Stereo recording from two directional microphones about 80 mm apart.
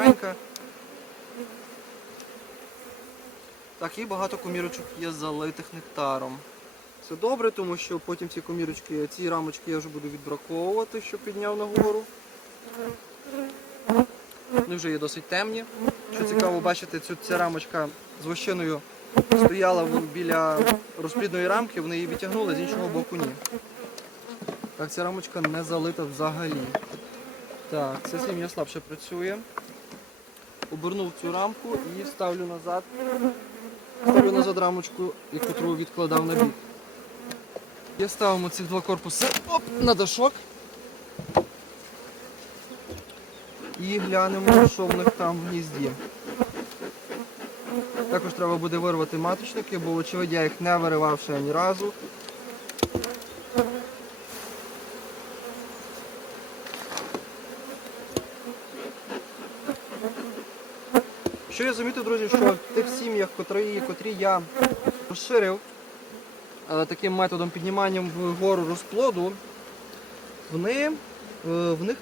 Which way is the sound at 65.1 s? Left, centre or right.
Centre.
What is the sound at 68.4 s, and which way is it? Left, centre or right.
Bee, centre.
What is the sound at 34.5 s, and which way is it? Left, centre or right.
Speech, left.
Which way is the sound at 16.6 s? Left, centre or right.
Centre.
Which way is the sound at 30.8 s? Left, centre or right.
Left.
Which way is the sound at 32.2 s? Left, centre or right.
Centre.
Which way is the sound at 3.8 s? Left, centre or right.
Centre.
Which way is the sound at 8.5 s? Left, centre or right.
Left.